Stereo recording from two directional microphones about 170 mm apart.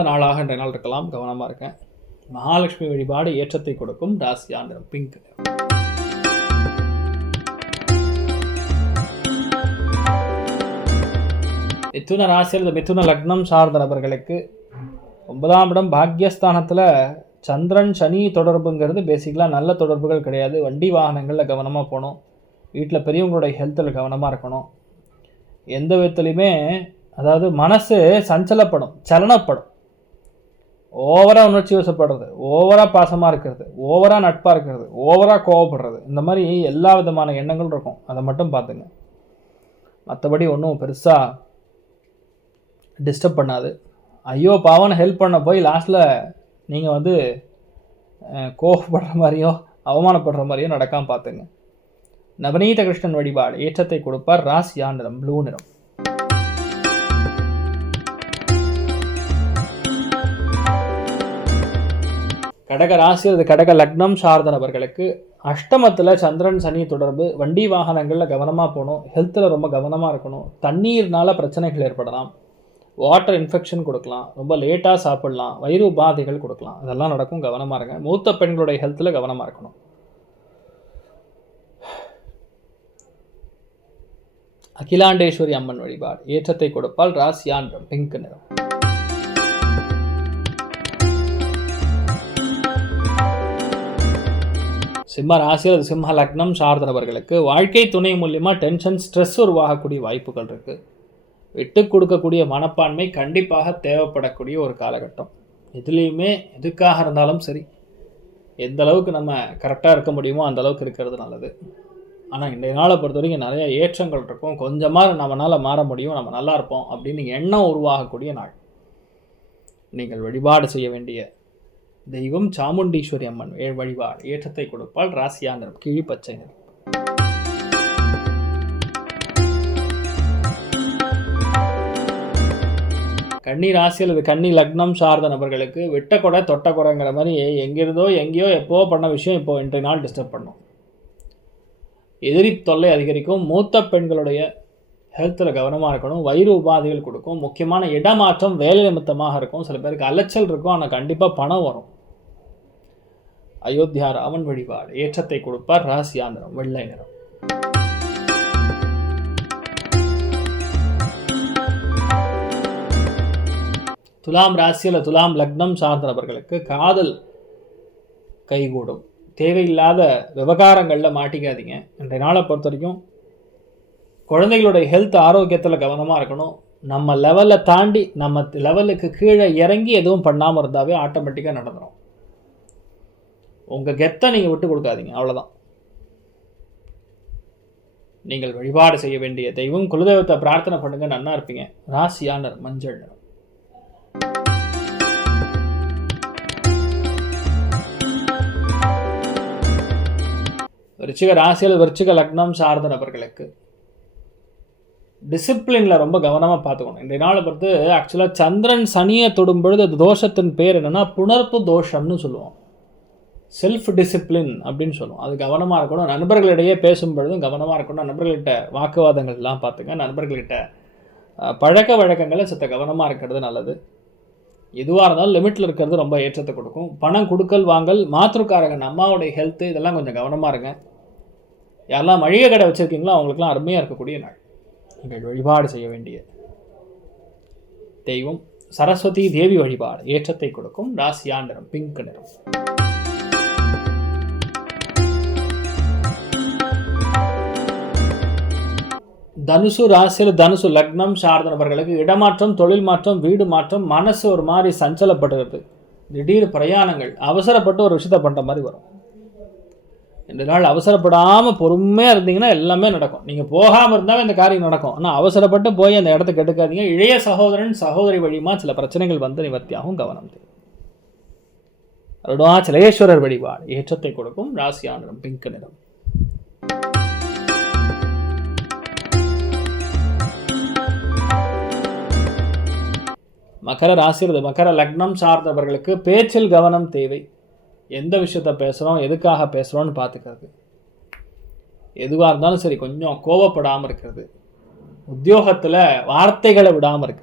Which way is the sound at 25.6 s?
20° left (ahead or behind).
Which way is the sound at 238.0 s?
35° left (ahead or behind).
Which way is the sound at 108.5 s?
35° left (ahead or behind).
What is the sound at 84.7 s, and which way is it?
Speech, 30° left (ahead or behind).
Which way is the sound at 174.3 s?
40° left (ahead or behind).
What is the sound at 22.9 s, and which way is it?
A man's voice, 20° left (ahead or behind).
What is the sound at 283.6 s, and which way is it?
Speech, 40° left (ahead or behind).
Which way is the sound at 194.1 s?
Centre (ahead or behind).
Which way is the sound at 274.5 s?
50° left (ahead or behind).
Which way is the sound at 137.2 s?
30° left (ahead or behind).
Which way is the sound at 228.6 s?
50° left (ahead or behind).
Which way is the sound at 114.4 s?
45° left (ahead or behind).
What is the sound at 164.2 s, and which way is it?
Speech, 50° left (ahead or behind).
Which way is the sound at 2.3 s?
50° left (ahead or behind).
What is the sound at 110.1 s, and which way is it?
Speech, 30° left (ahead or behind).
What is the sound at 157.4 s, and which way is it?
Music, centre (ahead or behind).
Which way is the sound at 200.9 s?
45° left (ahead or behind).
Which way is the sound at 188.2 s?
45° left (ahead or behind).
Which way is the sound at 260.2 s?
50° left (ahead or behind).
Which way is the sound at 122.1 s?
50° left (ahead or behind).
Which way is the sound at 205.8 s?
40° left (ahead or behind).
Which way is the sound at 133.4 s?
50° left (ahead or behind).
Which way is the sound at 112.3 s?
40° left (ahead or behind).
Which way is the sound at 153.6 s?
30° left (ahead or behind).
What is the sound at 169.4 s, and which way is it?
Speech, 45° left (ahead or behind).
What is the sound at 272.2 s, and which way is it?
Speech, 30° left (ahead or behind).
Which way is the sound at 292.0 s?
35° left (ahead or behind).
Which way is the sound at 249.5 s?
45° left (ahead or behind).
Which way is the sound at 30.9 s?
20° left (ahead or behind).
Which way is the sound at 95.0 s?
35° left (ahead or behind).